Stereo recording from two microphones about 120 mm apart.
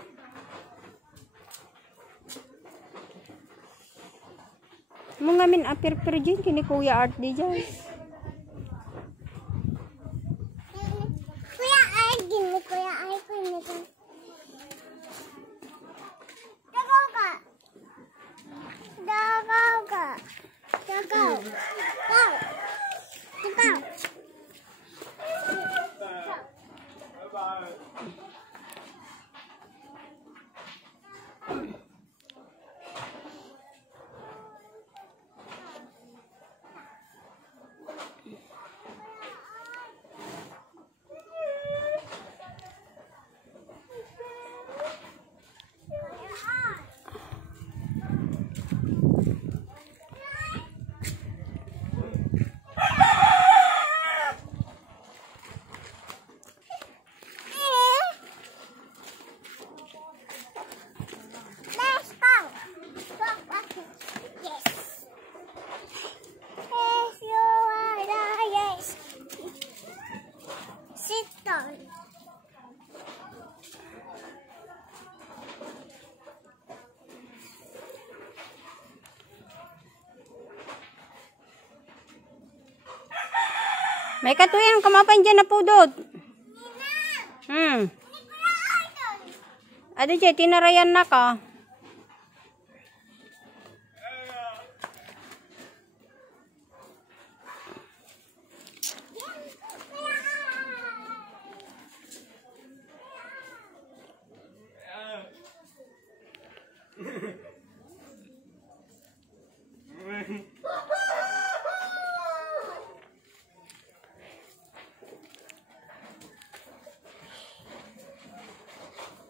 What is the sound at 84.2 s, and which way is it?
Speech, 5° left (ahead or behind).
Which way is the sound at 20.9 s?
65° right (ahead or behind).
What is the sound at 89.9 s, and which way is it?
A woman's voice, 10° left (ahead or behind).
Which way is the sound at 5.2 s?
20° left (ahead or behind).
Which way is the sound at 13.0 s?
35° right (ahead or behind).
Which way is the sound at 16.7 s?
20° left (ahead or behind).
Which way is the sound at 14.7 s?
35° right (ahead or behind).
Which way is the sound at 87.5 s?
15° left (ahead or behind).